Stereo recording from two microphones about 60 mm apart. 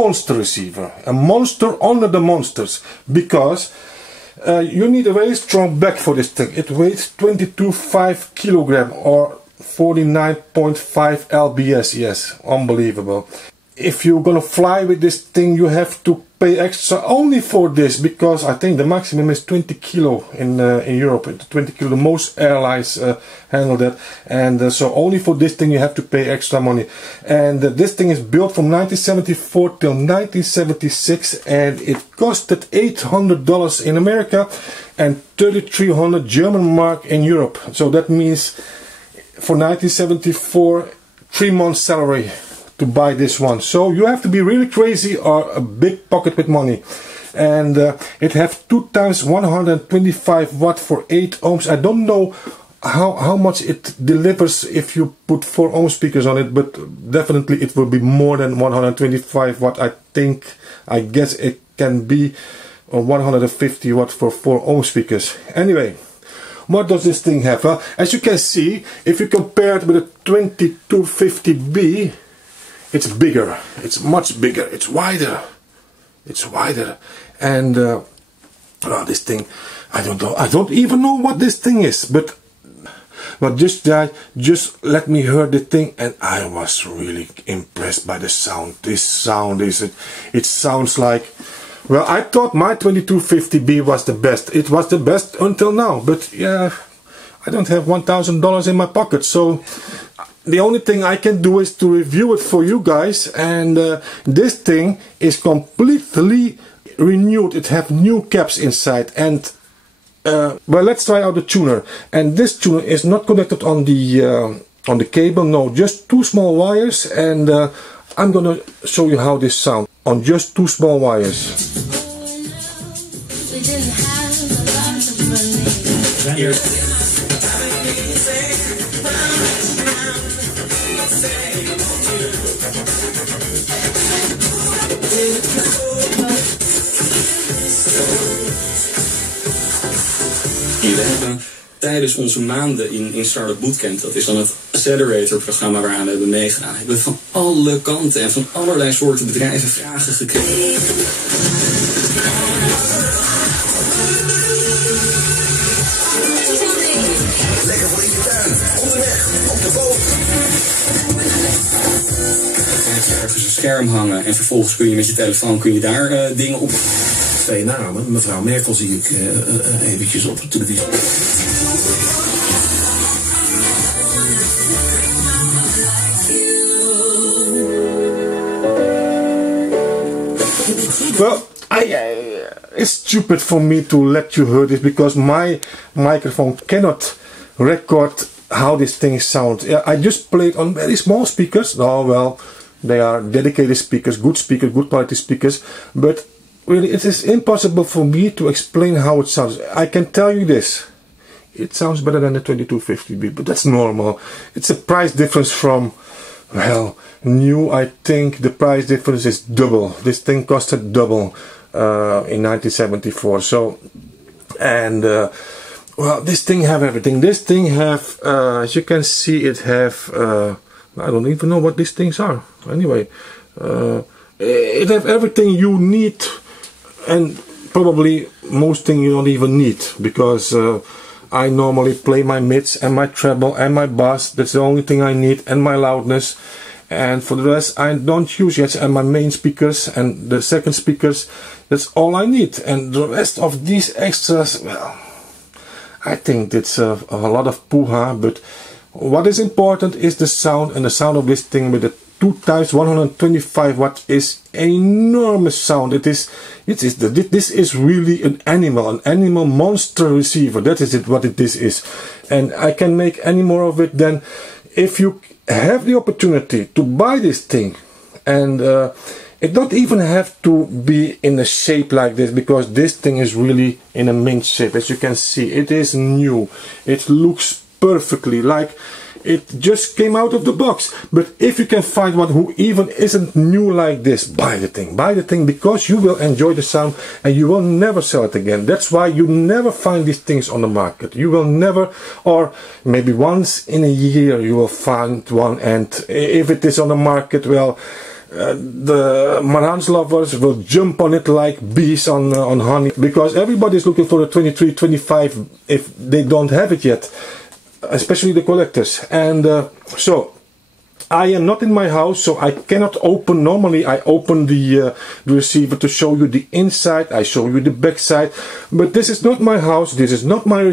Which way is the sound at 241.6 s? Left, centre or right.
Centre.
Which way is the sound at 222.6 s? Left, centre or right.
Centre.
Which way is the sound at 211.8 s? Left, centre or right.
Centre.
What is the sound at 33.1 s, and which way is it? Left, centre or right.
Speech, right.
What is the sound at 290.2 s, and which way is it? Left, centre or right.
Speech, left.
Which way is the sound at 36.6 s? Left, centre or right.
Right.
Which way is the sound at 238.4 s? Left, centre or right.
Left.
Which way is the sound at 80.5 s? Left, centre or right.
Right.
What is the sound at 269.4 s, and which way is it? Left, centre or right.
Speech, left.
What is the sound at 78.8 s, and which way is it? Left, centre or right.
Speech, centre.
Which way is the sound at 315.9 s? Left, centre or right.
Centre.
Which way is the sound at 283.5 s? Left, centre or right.
Centre.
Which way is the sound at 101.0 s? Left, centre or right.
Centre.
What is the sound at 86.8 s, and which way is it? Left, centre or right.
Speech, centre.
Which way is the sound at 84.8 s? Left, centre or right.
Centre.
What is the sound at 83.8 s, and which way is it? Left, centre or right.
Speech, right.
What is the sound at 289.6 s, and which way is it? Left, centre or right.
Speech, centre.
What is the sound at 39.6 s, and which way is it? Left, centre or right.
Speech, right.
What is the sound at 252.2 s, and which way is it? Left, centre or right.
Speech, centre.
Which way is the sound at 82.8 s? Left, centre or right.
Centre.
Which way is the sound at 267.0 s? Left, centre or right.
Centre.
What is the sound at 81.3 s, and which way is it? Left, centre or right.
Speech, right.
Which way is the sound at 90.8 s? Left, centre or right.
Centre.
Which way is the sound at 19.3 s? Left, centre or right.
Right.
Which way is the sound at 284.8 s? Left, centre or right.
Left.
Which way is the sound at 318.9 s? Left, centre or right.
Left.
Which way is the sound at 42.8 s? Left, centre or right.
Right.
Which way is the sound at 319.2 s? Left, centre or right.
Centre.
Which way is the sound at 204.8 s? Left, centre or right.
Centre.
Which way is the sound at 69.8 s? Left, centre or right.
Centre.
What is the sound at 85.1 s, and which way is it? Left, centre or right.
Speech, centre.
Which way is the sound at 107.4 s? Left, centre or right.
Centre.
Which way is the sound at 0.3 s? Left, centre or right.
Right.